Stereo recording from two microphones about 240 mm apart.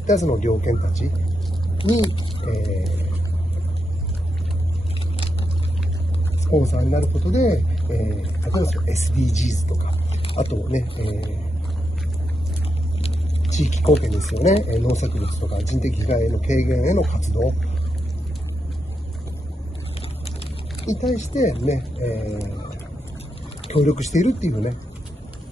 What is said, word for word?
ふたつの猟犬たちに、えー、スポンサーになることで、えー、例えば エスディージーズ とか、あとね、えー地域貢献ですよね。農作物とか人的被害の軽減への活動に対してね、えー、協力しているっていうね、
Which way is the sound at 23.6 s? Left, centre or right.
Left.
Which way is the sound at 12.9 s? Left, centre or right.
Left.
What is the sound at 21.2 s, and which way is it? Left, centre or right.
Speech, left.